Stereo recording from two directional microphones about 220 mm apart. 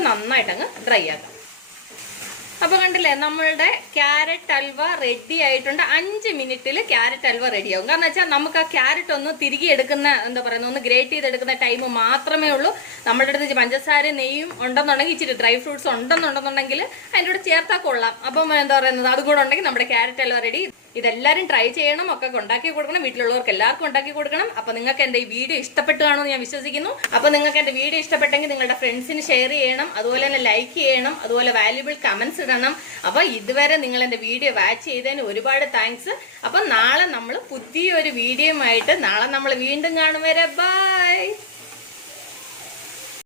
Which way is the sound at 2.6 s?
50° left (ahead or behind).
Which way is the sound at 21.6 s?
50° left (ahead or behind).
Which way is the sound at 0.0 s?
50° left (ahead or behind).